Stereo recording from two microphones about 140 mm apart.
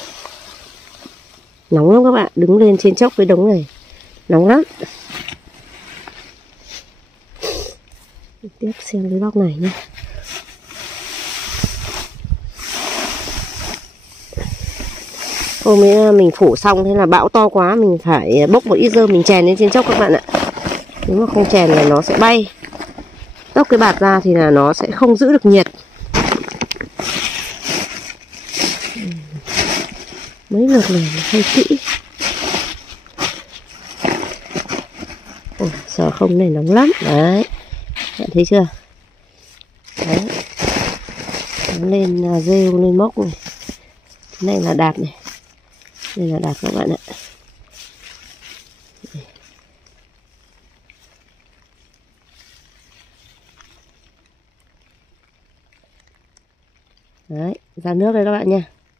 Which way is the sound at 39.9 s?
60° right (ahead or behind).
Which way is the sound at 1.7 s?
15° right (ahead or behind).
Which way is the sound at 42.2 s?
Centre (ahead or behind).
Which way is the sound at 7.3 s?
15° right (ahead or behind).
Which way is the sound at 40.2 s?
40° right (ahead or behind).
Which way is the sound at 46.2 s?
Centre (ahead or behind).